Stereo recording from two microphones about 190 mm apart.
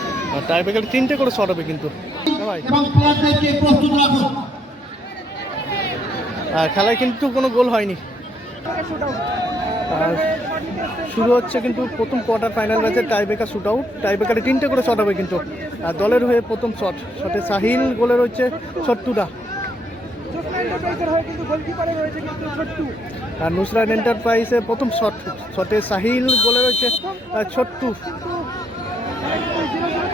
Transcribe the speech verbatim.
Tie breaker তিনটে করে shot হবে কিন্তু খেলায় কিন্তু কোনো গোল হয়নি। আর শুরু হচ্ছে কিন্তু প্রথম কোয়ার্টার ফাইনাল ম্যাচের টাই ব্রেকার শুট আউট। টাই ব্রেকারে তিনটে করে শট হবে কিন্তু। আর দলের হয়ে প্রথম শট, শটে সাহিল, গোলের হচ্ছে ছোট্টুদা। আর নুসরাত এন্টারপ্রাইজে প্রথম শট, শটে সাহিল, গোলের হচ্ছে ছোট্টু।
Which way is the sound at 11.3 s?
10° left (ahead or behind).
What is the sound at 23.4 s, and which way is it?
Speech, 10° left (ahead or behind).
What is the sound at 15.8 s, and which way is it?
Speech, 10° left (ahead or behind).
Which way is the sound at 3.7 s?
40° left (ahead or behind).